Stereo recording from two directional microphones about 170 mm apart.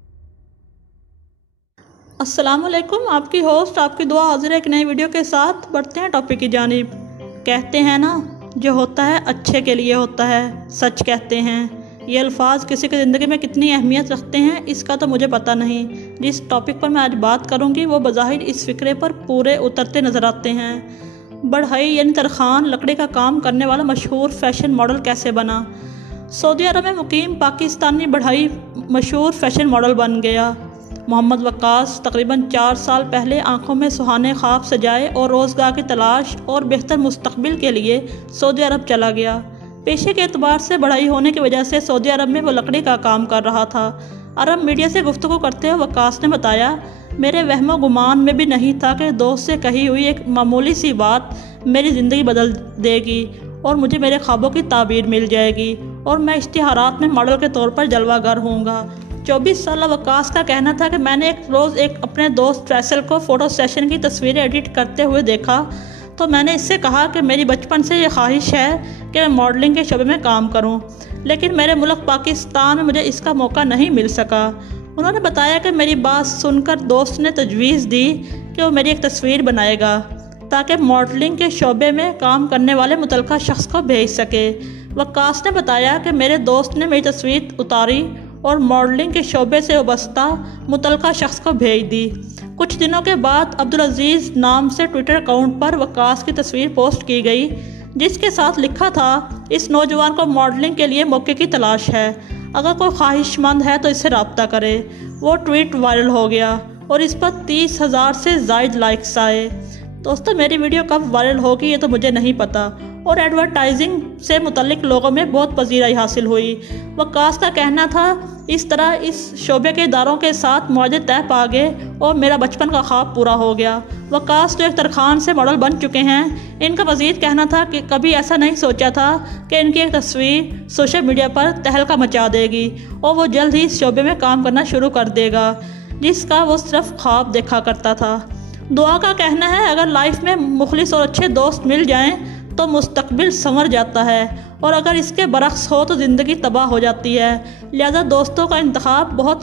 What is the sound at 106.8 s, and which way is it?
A woman's voice, 35° right (ahead or behind).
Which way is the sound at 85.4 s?
40° right (ahead or behind).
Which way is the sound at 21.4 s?
45° right (ahead or behind).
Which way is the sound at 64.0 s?
40° right (ahead or behind).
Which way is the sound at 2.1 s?
30° right (ahead or behind).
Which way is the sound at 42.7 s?
40° right (ahead or behind).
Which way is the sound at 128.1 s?
45° right (ahead or behind).